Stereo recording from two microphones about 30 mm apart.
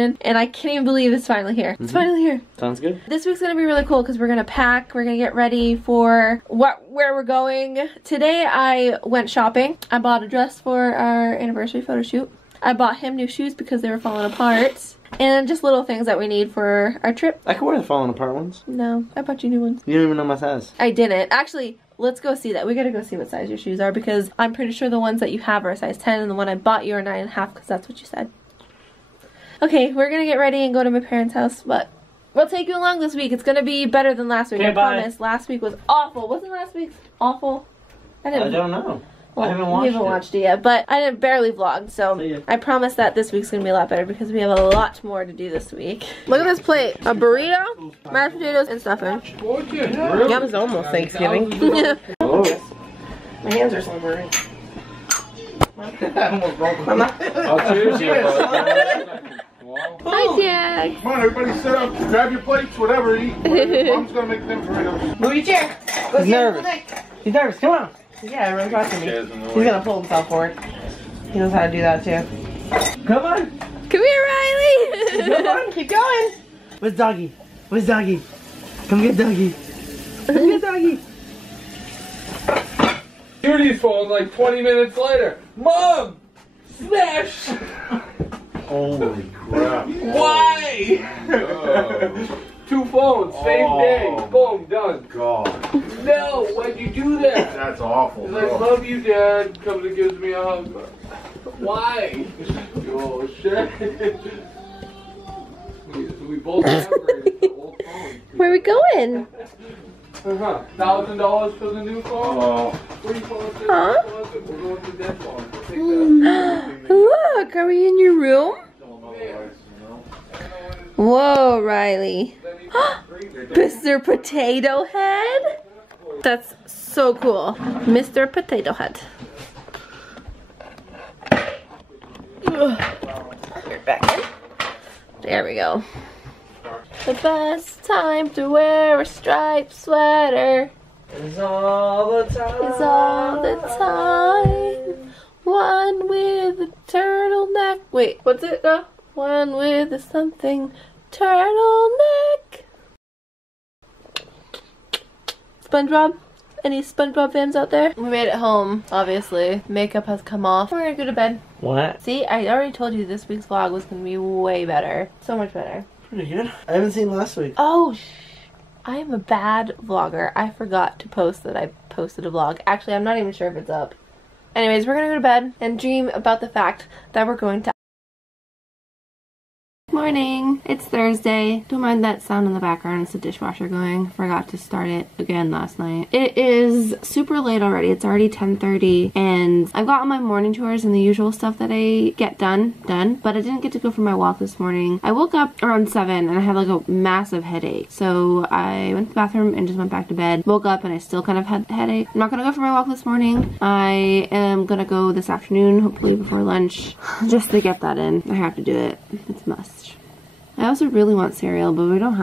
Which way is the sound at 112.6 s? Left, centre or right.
Centre.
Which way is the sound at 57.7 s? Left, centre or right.
Left.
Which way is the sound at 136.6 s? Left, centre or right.
Right.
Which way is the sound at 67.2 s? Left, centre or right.
Right.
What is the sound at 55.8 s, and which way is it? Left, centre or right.
A woman's voice, left.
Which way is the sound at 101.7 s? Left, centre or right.
Right.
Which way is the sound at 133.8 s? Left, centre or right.
Centre.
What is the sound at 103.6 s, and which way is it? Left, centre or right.
Speech, centre.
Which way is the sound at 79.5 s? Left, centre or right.
Centre.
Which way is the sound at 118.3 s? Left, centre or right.
Centre.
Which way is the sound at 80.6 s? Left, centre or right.
Centre.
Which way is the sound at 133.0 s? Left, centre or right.
Left.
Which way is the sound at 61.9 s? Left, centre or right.
Left.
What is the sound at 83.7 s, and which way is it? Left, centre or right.
A man's voice, right.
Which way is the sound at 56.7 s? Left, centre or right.
Centre.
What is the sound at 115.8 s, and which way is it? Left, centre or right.
Speech, centre.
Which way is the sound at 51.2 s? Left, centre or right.
Left.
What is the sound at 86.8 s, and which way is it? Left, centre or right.
A man's voice, centre.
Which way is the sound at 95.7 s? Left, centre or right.
Centre.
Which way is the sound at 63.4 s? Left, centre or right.
Right.